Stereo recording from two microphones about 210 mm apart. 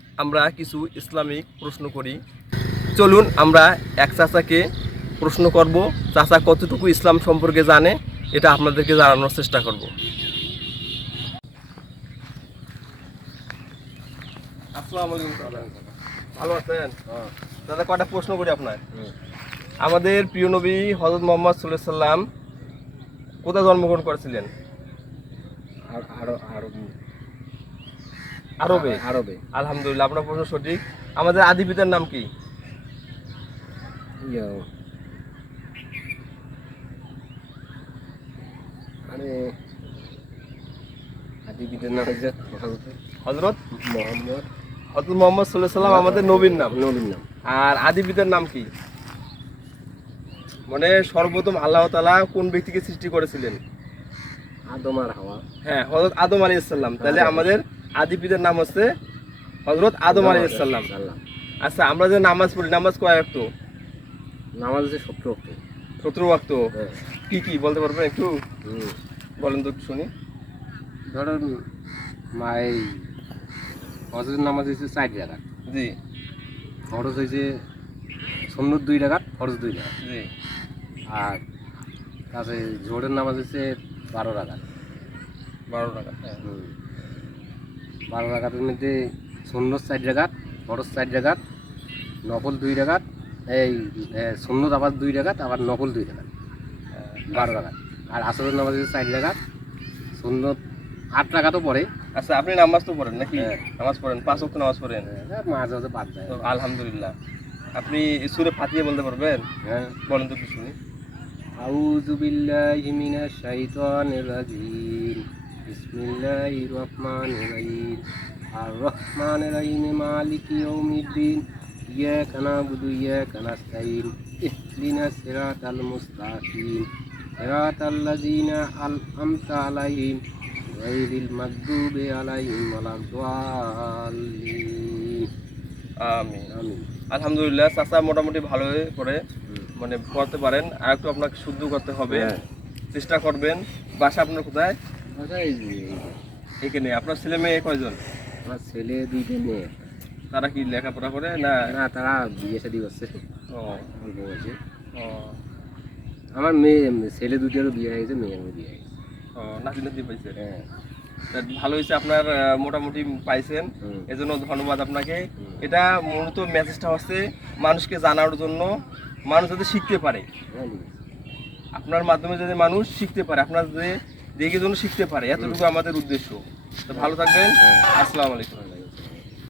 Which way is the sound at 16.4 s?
5° left (ahead or behind).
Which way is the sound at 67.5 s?
Centre (ahead or behind).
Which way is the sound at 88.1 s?
10° right (ahead or behind).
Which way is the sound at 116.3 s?
5° right (ahead or behind).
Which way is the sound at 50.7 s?
Centre (ahead or behind).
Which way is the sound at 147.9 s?
10° left (ahead or behind).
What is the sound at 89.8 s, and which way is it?
Speech, 5° right (ahead or behind).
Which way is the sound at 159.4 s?
Centre (ahead or behind).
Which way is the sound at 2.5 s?
70° left (ahead or behind).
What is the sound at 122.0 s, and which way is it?
Speech, 5° right (ahead or behind).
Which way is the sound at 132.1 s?
10° right (ahead or behind).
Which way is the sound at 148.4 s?
10° right (ahead or behind).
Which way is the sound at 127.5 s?
10° right (ahead or behind).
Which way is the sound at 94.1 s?
10° right (ahead or behind).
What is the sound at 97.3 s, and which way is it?
Speech, 5° right (ahead or behind).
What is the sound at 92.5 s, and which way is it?
Speech, 10° right (ahead or behind).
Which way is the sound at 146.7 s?
Centre (ahead or behind).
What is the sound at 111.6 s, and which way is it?
Speech, 5° right (ahead or behind).